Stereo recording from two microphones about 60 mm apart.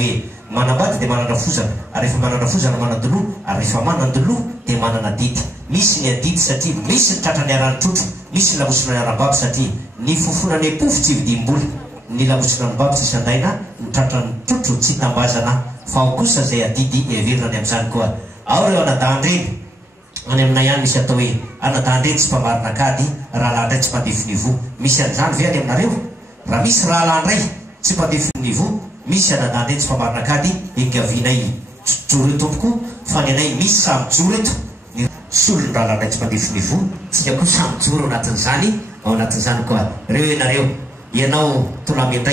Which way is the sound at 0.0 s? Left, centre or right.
Right.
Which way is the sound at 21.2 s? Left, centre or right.
Right.